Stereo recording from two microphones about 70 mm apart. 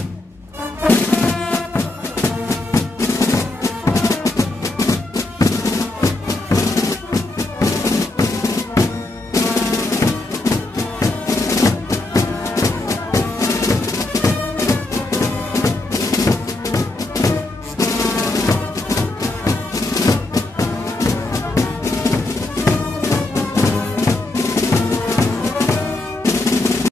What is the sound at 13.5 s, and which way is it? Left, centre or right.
Music, left.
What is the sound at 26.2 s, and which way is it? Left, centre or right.
Drum, left.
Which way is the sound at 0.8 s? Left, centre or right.
Left.